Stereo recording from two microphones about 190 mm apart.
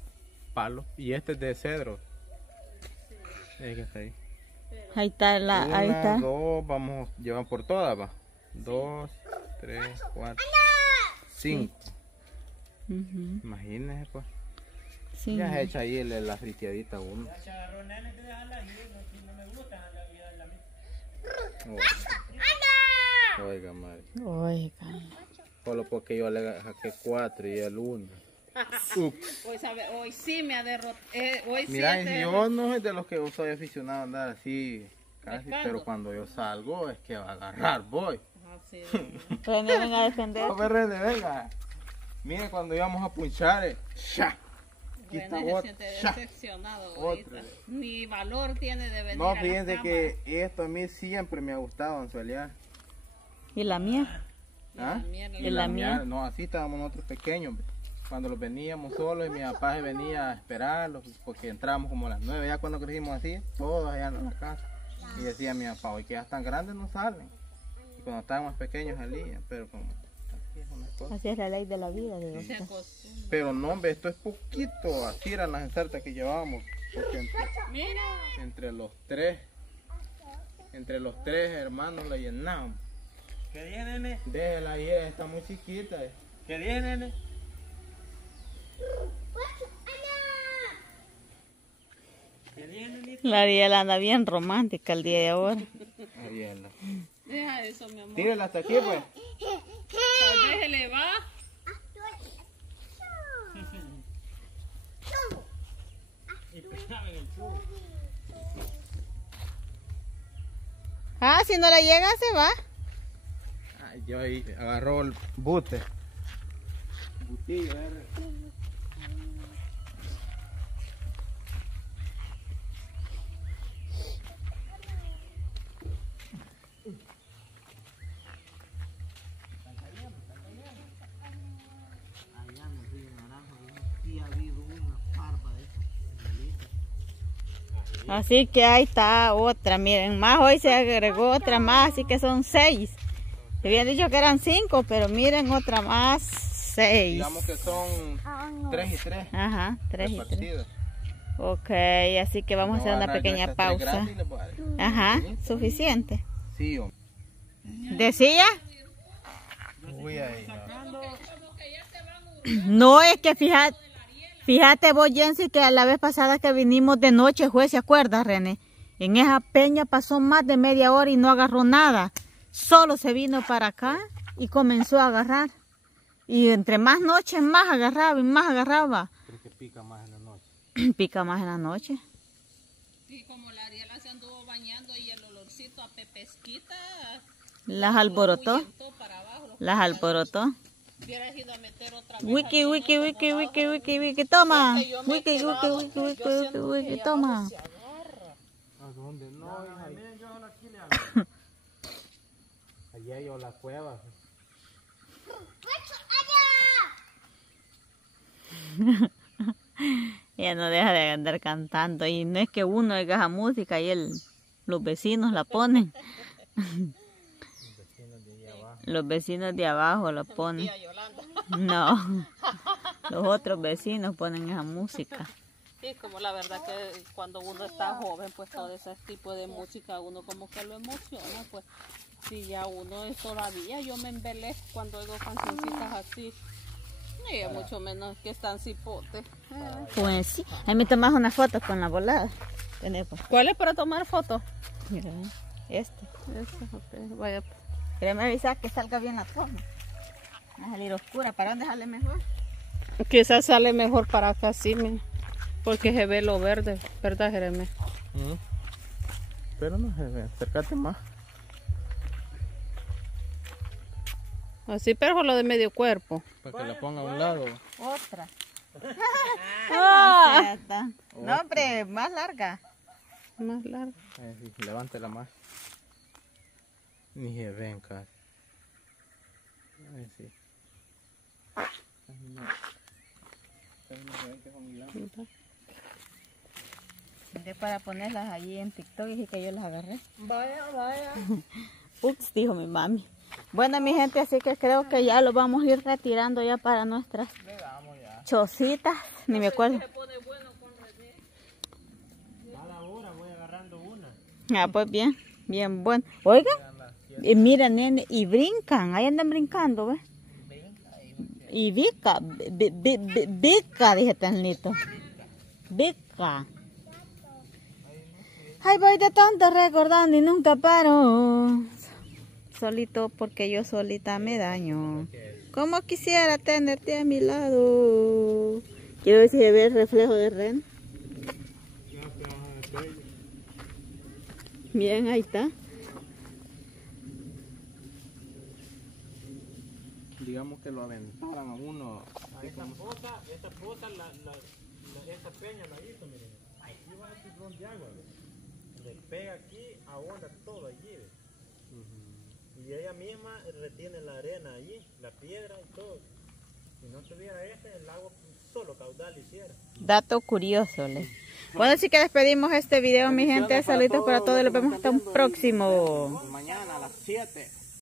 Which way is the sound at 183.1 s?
50° right (ahead or behind).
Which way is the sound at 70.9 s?
10° left (ahead or behind).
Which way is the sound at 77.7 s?
30° right (ahead or behind).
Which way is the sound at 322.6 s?
10° left (ahead or behind).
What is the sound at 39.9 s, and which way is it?
Speech, 25° left (ahead or behind).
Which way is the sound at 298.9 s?
10° left (ahead or behind).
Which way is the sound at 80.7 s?
65° right (ahead or behind).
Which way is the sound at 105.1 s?
65° right (ahead or behind).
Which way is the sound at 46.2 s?
35° right (ahead or behind).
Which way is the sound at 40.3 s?
10° left (ahead or behind).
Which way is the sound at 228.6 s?
25° left (ahead or behind).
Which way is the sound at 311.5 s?
20° left (ahead or behind).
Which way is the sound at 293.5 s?
15° left (ahead or behind).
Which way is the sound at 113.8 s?
70° right (ahead or behind).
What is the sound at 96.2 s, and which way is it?
Speech, 35° left (ahead or behind).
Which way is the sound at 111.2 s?
15° left (ahead or behind).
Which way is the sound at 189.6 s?
5° right (ahead or behind).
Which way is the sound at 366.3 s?
25° left (ahead or behind).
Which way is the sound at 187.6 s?
20° right (ahead or behind).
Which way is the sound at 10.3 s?
65° right (ahead or behind).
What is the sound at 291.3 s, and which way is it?
Speech, 30° left (ahead or behind).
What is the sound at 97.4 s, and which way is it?
Speech, 30° right (ahead or behind).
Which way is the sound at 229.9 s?
25° left (ahead or behind).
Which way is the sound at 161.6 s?
50° right (ahead or behind).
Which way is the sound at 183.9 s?
50° right (ahead or behind).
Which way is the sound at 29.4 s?
60° right (ahead or behind).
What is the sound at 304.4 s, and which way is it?
Speech, 5° right (ahead or behind).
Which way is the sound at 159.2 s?
10° right (ahead or behind).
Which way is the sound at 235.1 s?
10° left (ahead or behind).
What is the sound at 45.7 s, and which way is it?
Speech, 35° right (ahead or behind).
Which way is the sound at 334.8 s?
5° left (ahead or behind).